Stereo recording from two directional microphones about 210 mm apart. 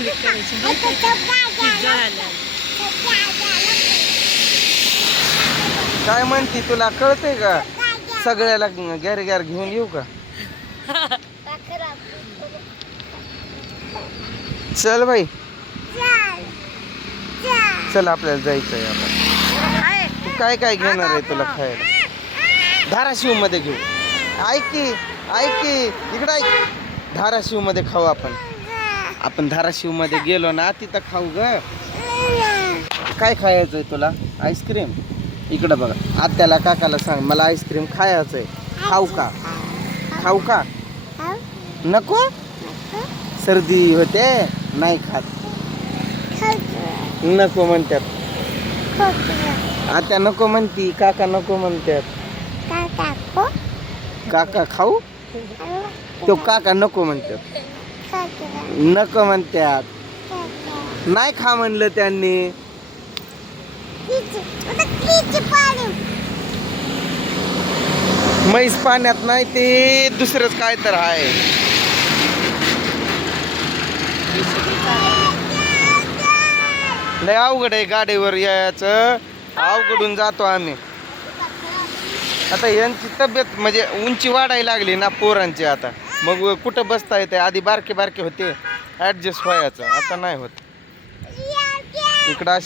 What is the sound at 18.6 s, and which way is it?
Vehicle, 45° right (ahead or behind).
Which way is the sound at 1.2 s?
55° right (ahead or behind).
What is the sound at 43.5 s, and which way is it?
Speech, 15° right (ahead or behind).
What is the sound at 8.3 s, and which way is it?
Speech, centre (ahead or behind).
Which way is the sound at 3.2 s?
55° right (ahead or behind).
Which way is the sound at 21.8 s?
10° right (ahead or behind).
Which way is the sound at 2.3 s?
60° right (ahead or behind).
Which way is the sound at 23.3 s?
20° left (ahead or behind).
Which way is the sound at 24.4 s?
15° left (ahead or behind).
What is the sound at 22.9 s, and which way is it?
Speech, 15° left (ahead or behind).